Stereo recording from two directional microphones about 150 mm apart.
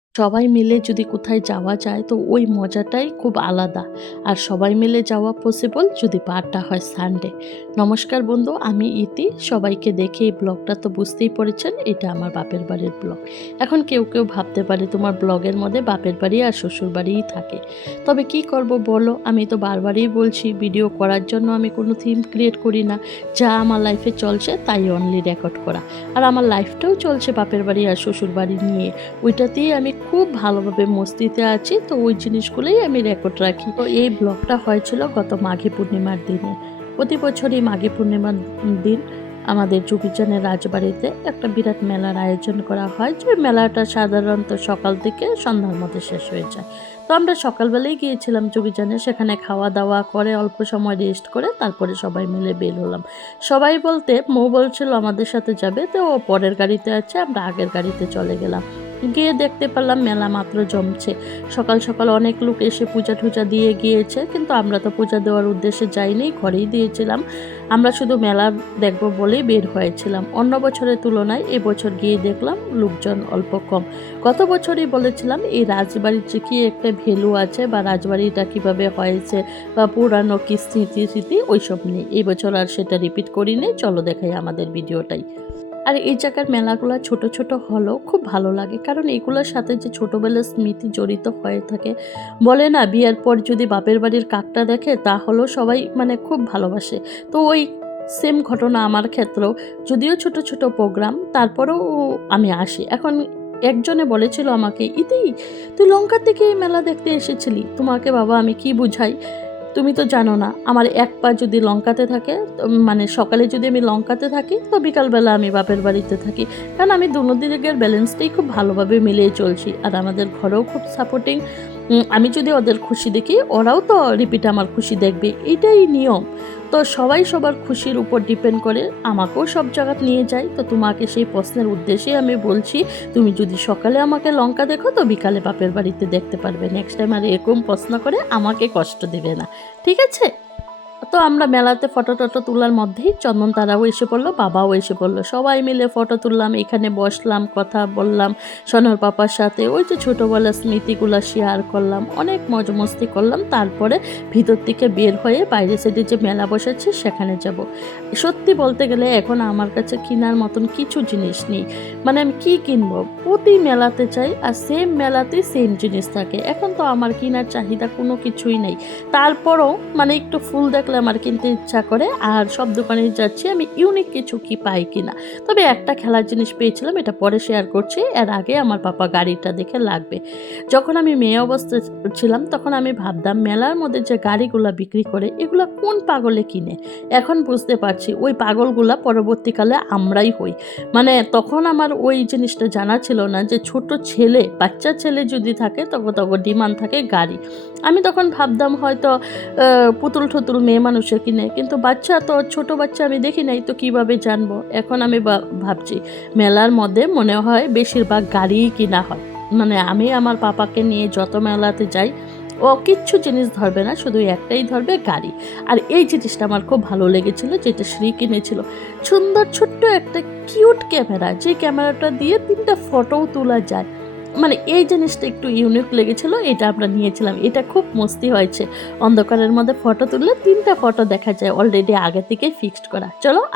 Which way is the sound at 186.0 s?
15° left (ahead or behind).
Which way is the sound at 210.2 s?
15° left (ahead or behind).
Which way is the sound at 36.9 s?
20° left (ahead or behind).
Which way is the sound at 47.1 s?
15° left (ahead or behind).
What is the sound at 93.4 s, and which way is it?
A woman's voice, 20° left (ahead or behind).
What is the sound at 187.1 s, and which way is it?
A woman's voice, 15° left (ahead or behind).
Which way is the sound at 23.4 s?
15° left (ahead or behind).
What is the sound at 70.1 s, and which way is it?
A woman's voice, 10° left (ahead or behind).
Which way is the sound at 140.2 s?
20° left (ahead or behind).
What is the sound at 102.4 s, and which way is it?
A woman's voice, 20° left (ahead or behind).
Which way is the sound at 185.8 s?
5° left (ahead or behind).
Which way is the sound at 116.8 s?
15° left (ahead or behind).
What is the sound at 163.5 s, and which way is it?
A woman's voice, 15° left (ahead or behind).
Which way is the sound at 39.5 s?
15° left (ahead or behind).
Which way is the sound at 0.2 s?
15° left (ahead or behind).